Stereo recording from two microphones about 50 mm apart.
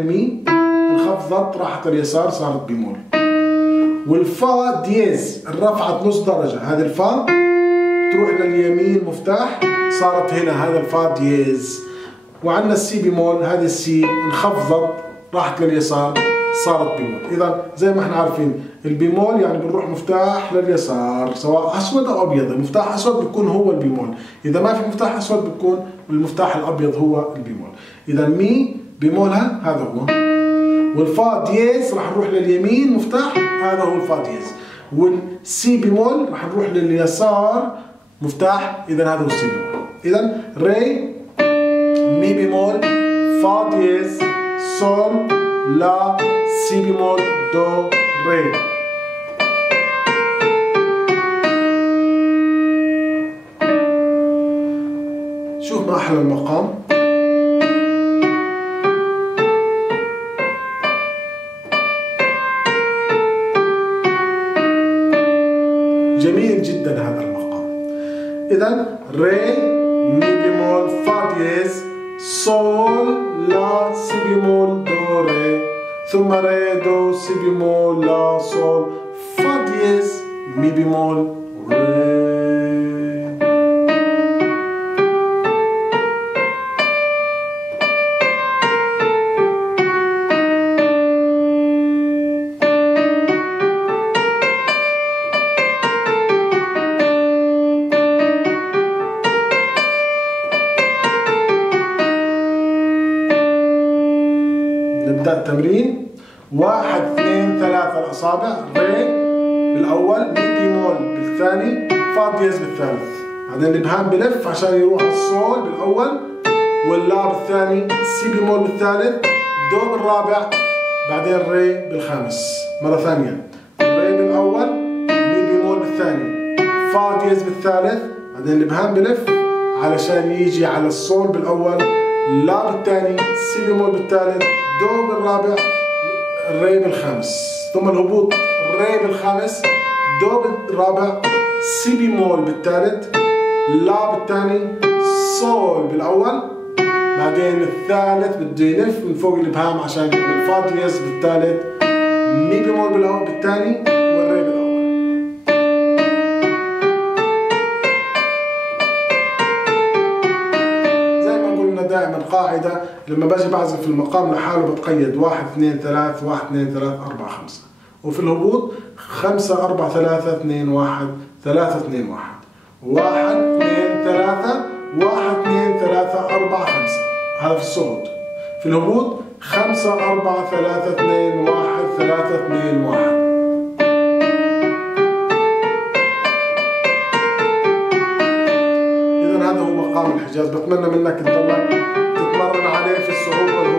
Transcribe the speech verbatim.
يمين انخفضت راحت اليسار صارت بيمول. والفا دييز رفعت نص درجة، هذه الفا تروح لليمين مفتاح صارت هنا هذا الفا دييز. وعندنا السي بيمول، هذه السي انخفضت راحت لليسار صارت بيمول. إذا زي ما احنا عارفين البيمول يعني بنروح مفتاح لليسار سواء أسود أو أبيض، المفتاح أسود بيكون هو البيمول، إذا ما في مفتاح أسود بيكون المفتاح الأبيض هو البيمول. إذا مي بيمولها هذا هو، والفا دييز راح نروح لليمين مفتاح هذا هو الفا دييز، والسي بيمول راح نروح لليسار مفتاح إذا هذا هو السي بيمول. إذا ري مي بيمول فا دييز سول لا سي بيمول دو ري. شوف ما أحلى المقام. جميل جدا هذا المقام. إذا ري مي بيمول فا دييز سول لا سي بيمول دو ري، ثم ري دو سي بيمول لا سول فا دييز مي بيمول ري. نبدأ التمرين. واحد اثنين ثلاثة الأصابع، ري بالأول، مي بيمول بالثاني، فا دييز بالثالث. بعدين الإبهام بلف عشان يروح الصول بالأول، واللا بالثاني، سي بيمول بالثالث، دو بالرابع، بعدين ري بالخامس. مرة ثانية، ري بالأول، مي بيمول بالثاني، فا دييز بالثالث، بعدين الإبهام بلف علشان يجي على الصول بالأول، لا بالثاني، سي بيمول بالثالث، دو بالرابع، ري بالخامس. ثم الهبوط ري بالخامس، دو بالرابع، سي بيمول بالثالث، لا بالثاني، صول بالأول، بعدين الثالث بده يلف من فوق الإبهام عشان يعمل فا دييز بالثالث، مي بيمول بالأول بالثاني، والري بالأول. دائما قاعدة لما باجي بعزف في المقام لحاله بتقيد واحد اثنين ثلاث واحد اثنين ثلاث أربعة خمسة، وفي الهبوط خمسة أربعة ثلاثة اثنين واحد ثلاثة اثنين واحد، واحد اثنين ثلاثة واحد اثنين ثلاثة أربعة خمسة، هذا في الصعود. في الهبوط خمسة أربعة ثلاثة اثنين واحد ثلاثة اثنين واحد. إذا هذا هو مقام الحجاز، بتمنى منك تضلك تتمرن عليه في الصعود والهبوط.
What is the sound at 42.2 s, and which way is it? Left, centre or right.
A man's voice, centre.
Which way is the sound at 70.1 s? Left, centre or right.
Centre.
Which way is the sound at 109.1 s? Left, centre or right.
Centre.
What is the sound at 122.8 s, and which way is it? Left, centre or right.
Speech, centre.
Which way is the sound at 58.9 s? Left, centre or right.
Centre.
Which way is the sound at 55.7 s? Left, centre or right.
Centre.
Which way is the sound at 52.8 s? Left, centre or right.
Centre.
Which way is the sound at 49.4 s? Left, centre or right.
Centre.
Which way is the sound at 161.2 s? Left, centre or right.
Centre.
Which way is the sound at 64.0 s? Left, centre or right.
Centre.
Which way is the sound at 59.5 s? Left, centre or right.
Centre.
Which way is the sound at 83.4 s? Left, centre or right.
Centre.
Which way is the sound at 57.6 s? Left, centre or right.
Centre.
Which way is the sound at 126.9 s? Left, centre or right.
Centre.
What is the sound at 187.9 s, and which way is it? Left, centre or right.
Piano, centre.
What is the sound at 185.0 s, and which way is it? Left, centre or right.
Music, centre.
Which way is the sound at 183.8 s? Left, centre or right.
Centre.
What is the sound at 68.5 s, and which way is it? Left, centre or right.
Music, centre.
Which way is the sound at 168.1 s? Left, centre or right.
Centre.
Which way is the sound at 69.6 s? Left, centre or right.
Centre.